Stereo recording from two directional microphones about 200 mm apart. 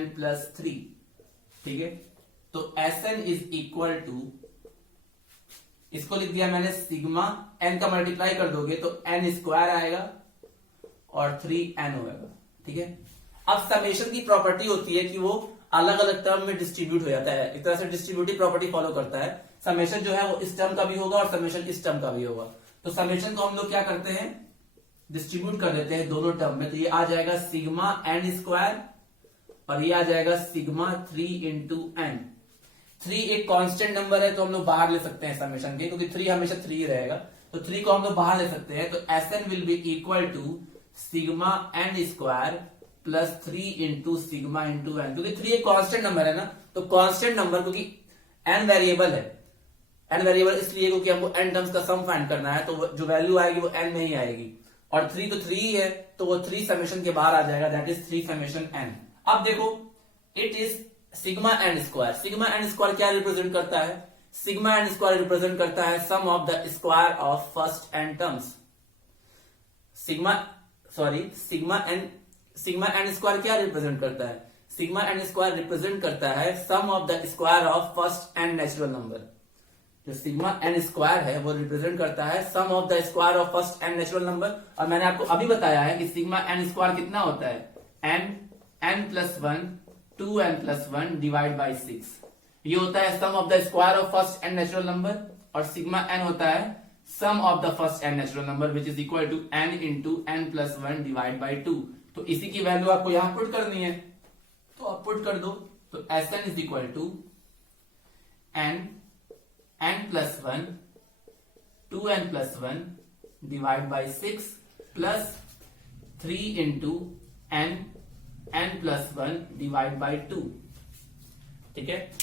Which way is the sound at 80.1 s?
15° right (ahead or behind).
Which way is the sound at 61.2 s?
15° right (ahead or behind).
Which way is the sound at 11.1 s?
15° right (ahead or behind).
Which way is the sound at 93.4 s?
10° right (ahead or behind).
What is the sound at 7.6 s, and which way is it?
A man's voice, 15° right (ahead or behind).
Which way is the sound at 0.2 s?
15° right (ahead or behind).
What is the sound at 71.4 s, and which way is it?
Speech, 15° right (ahead or behind).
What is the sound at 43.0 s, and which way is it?
A man's voice, 15° right (ahead or behind).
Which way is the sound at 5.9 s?
25° right (ahead or behind).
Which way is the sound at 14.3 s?
20° right (ahead or behind).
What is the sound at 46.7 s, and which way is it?
A man's voice, 15° right (ahead or behind).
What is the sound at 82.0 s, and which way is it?
Speech, 15° right (ahead or behind).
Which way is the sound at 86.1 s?
Centre (ahead or behind).